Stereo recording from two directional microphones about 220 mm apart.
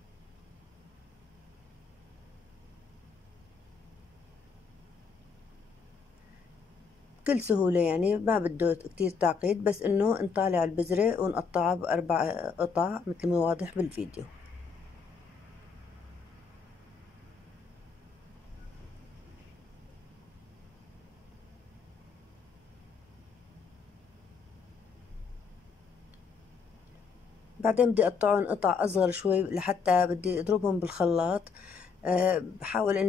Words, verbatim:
بكل سهولة، يعني ما بده كتير تعقيد، بس انه نطالع البذرة ونقطعها بأربع قطع مثل ما واضح بالفيديو. بعدين بدي اقطعهم قطع اصغر شوي لحتى بدي اضربهم بالخلاط. أه بحاول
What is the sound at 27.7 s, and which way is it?
Speech, 5° right (ahead or behind).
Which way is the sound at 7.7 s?
5° right (ahead or behind).